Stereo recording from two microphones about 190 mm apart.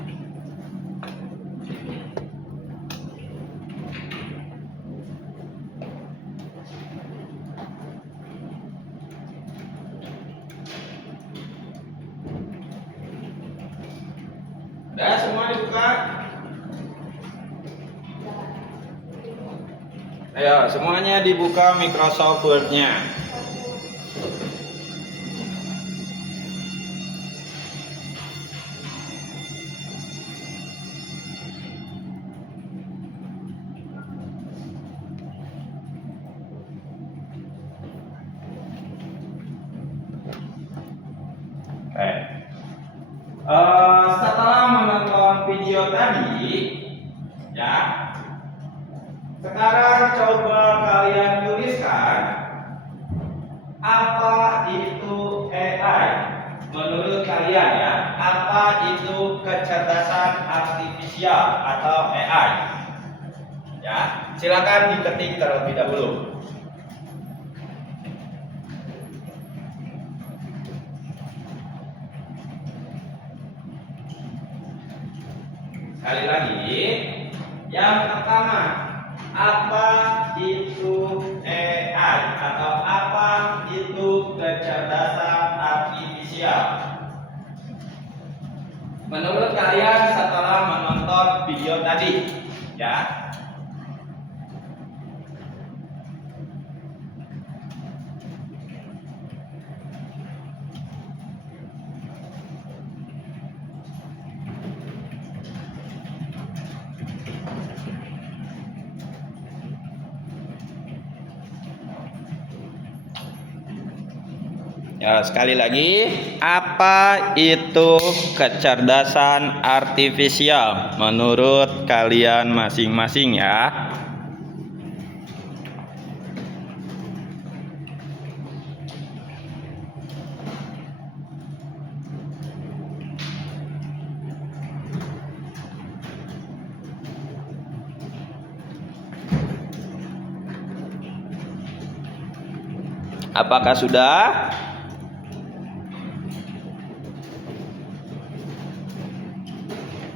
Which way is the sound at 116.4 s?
Centre (ahead or behind).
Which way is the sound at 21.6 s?
35° right (ahead or behind).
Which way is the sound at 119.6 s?
Centre (ahead or behind).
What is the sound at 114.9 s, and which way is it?
A man's voice, 45° left (ahead or behind).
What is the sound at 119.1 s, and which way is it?
Speech, 15° left (ahead or behind).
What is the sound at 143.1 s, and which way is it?
A man's voice, centre (ahead or behind).